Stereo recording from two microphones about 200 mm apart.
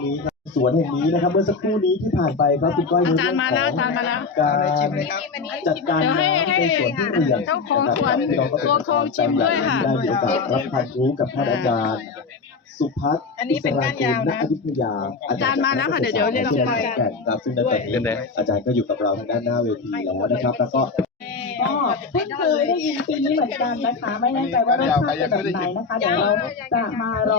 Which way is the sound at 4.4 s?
50° left (ahead or behind).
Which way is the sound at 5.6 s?
60° left (ahead or behind).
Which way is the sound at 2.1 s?
55° left (ahead or behind).